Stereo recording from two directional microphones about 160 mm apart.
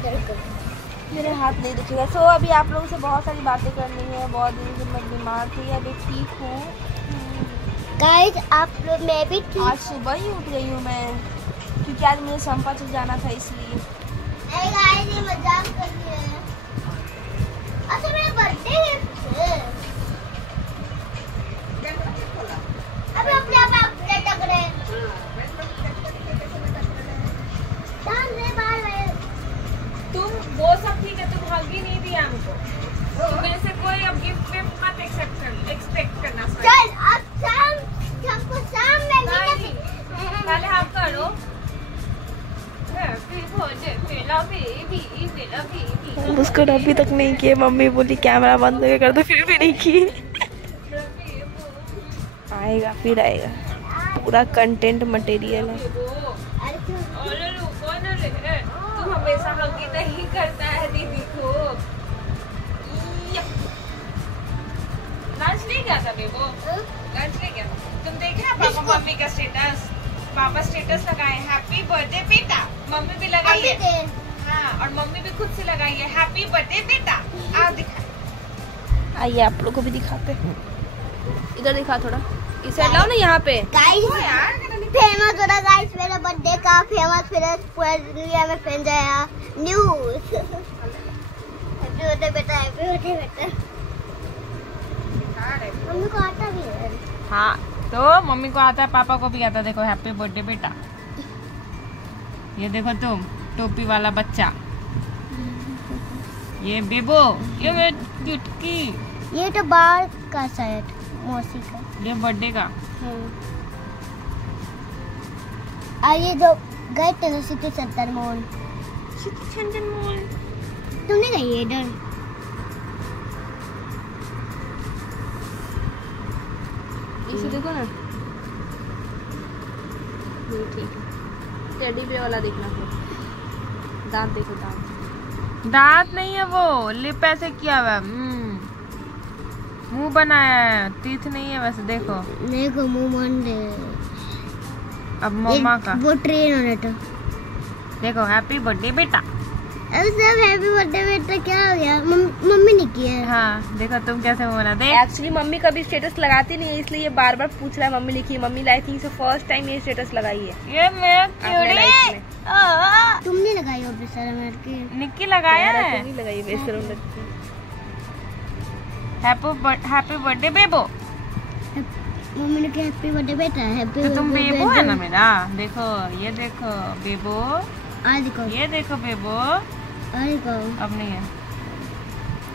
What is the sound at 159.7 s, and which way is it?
Speech, 10° left (ahead or behind).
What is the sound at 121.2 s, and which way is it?
Speech, 50° left (ahead or behind).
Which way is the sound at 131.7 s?
20° left (ahead or behind).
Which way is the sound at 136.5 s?
5° right (ahead or behind).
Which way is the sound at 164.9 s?
10° left (ahead or behind).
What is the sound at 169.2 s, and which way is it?
Speech, 20° left (ahead or behind).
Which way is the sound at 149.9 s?
65° left (ahead or behind).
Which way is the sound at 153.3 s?
15° left (ahead or behind).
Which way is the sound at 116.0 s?
25° right (ahead or behind).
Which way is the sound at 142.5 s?
70° left (ahead or behind).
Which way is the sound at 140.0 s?
10° left (ahead or behind).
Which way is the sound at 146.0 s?
85° left.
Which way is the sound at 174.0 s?
15° left (ahead or behind).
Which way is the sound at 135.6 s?
15° left (ahead or behind).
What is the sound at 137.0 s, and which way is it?
A woman's voice, 15° right (ahead or behind).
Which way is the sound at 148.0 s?
15° left (ahead or behind).